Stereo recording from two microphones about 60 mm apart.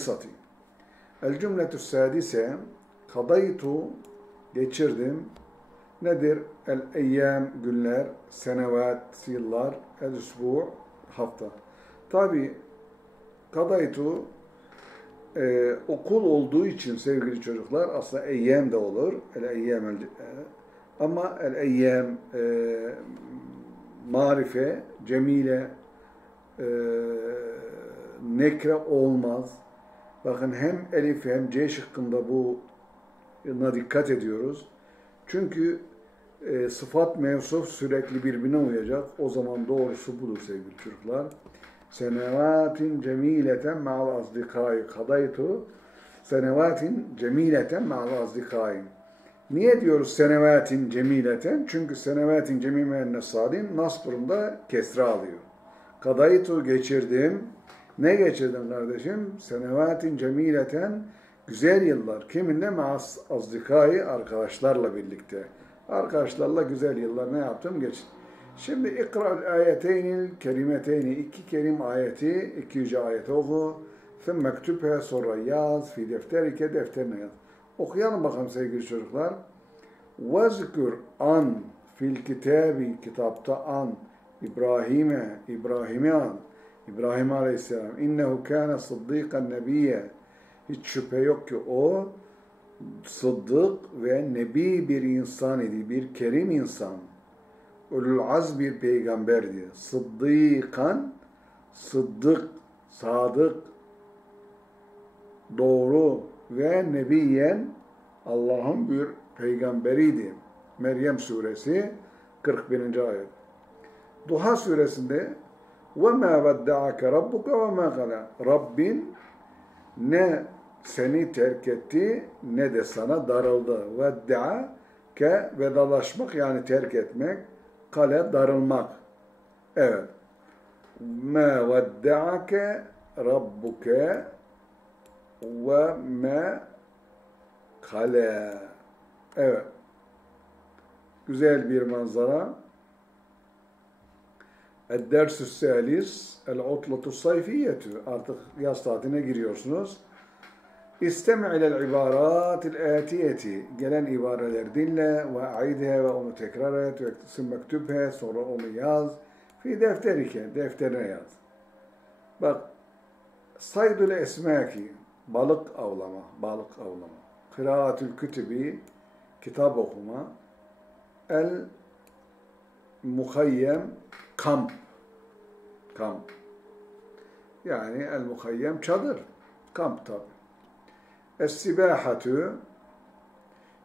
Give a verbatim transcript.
El-cümletü sadise, kadaytu, geçirdim. Nedir? El-eyyam, günler, senevat, yıllar, el-üsbu, hafta. Tabi kadaytu e, okul olduğu için sevgili çocuklar aslında eyyam de olur. El-eyyam, el, ama el-eyyam e, marife, cemile, e, nekre olmaz. Bakın hem elif hem C şıkkında buna dikkat ediyoruz. Çünkü e, sıfat mevsuf sürekli birbirine uyacak. O zaman doğrusu budur sevgili çocuklar. Senevatin cemileten ma'al azdikai kadaytu senevatin cemileten ma'al azdikai. Niye diyoruz senevatin cemileten? Çünkü senevatin cemileten nesadin nasbırında kesra alıyor. Kadaytu geçirdim. Ne geçirdim kardeşim? Senevatin cemileten güzel yıllar. Kiminle? Ma'as azdikai arkadaşlarla birlikte. Arkadaşlarla güzel yıllar ne yaptım? Geçtim. Şimdi ikra'l ayeteynil kelimeteyni iki kelim ayeti, iki yüce ayeti oku. Thumma mektubha sonra yaz fi defterike defterine yaz. Okuyalım bakalım sevgili çocuklar. Vezkur an fil kitabi kitapta an İbrahim'e İbrahim'e an İbrahim Aleyhisselam innehu kâne sıddîkan nebiyye hiç şüphe yok ki o sıddık ve nebi bir insan idi, bir kerim insan. Ulul az bir peygamberdi. Sıddîkan, sıddık, sadık, doğru ve nebiyen Allah'ın bir peygamberiydi. Meryem suresi kırk birinci ayet. Duha suresinde وَمَا وَدَّعَكَ رَبُّكَ وَمَا قَلَى Rabbin ne seni terk etti ne de sana darıldı. وَدَّعَ ke vedalaşmak yani terk etmek. Kale darılmak. Evet. مَا وَدَّعَكَ رَبُّكَ وَمَا قَلَى Evet. Güzel bir manzara. El-Ders-ü Salis El-Utlatu Sayfiyyetü artık yaz tatiline giriyorsunuz. İstemi' ilel ibaratil atiyeti gelen ibareler dinle ve aidha ve onu tekrar et ve mektubha sonra onu yaz. Fi defterike defterine yaz. Bak saydul esmaki balık avlama, balık avlama. Kıraatül kütübi kitap okuma. El muhayyem kamp. Kamp. Yani el muhayyem çadır. Kamp tabi. Es-sibahatü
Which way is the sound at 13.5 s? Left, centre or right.
Right.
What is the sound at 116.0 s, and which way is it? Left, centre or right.
A man's voice, centre.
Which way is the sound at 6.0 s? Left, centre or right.
Right.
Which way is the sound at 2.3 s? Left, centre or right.
Centre.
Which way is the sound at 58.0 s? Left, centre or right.
Left.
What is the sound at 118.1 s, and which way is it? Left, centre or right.
Speech, centre.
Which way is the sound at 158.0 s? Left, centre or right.
Right.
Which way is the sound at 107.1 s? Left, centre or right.
Centre.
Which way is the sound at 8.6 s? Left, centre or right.
Right.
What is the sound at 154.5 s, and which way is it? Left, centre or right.
A man's voice, right.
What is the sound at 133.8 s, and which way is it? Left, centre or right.
Speech, right.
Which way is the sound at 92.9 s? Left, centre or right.
Right.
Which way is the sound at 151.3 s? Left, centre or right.
Centre.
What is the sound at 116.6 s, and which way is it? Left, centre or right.
Speech, right.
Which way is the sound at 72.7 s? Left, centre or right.
Right.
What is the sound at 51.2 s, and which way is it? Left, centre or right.
Speech, right.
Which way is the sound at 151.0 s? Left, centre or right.
Right.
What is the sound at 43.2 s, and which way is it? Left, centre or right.
Speech, right.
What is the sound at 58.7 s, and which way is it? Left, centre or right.
Speech, right.